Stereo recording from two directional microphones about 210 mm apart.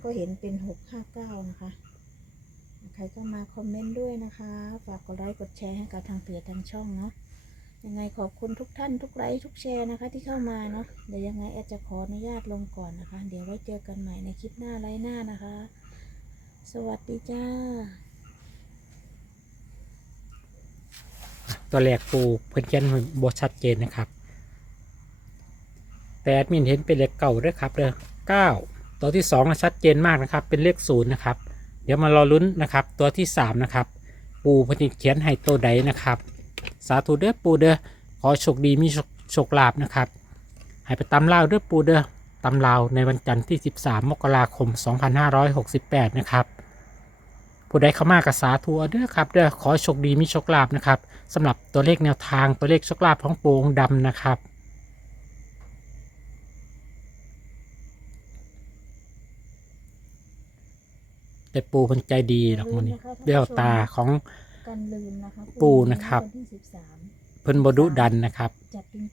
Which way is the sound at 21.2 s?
15° right (ahead or behind).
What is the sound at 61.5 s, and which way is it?
Speech, centre (ahead or behind).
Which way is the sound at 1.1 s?
40° right (ahead or behind).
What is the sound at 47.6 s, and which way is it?
Speech, centre (ahead or behind).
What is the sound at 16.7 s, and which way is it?
Speech, 50° right (ahead or behind).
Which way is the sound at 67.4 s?
Centre (ahead or behind).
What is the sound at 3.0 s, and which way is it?
Speech, 45° right (ahead or behind).